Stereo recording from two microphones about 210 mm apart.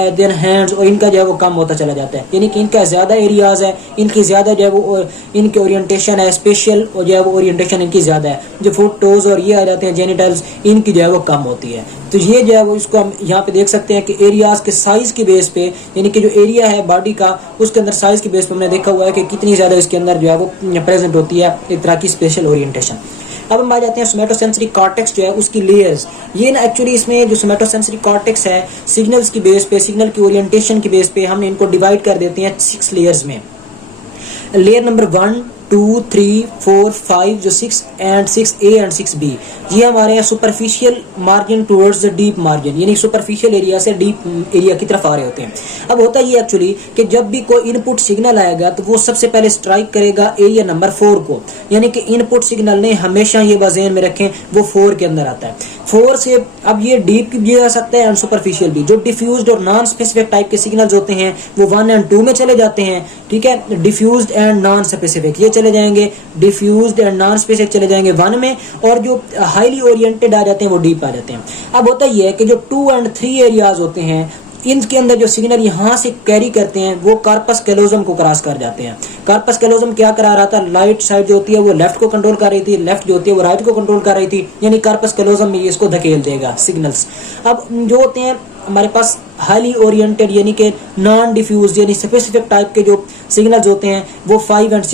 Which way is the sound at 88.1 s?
30° right (ahead or behind).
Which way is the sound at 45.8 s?
45° right (ahead or behind).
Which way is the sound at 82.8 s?
30° right (ahead or behind).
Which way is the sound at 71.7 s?
30° right (ahead or behind).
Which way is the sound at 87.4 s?
45° right (ahead or behind).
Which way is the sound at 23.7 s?
30° right (ahead or behind).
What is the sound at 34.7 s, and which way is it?
Speech, 35° right (ahead or behind).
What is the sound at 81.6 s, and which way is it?
Speech, 45° right (ahead or behind).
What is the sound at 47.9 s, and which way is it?
Speech, 35° right (ahead or behind).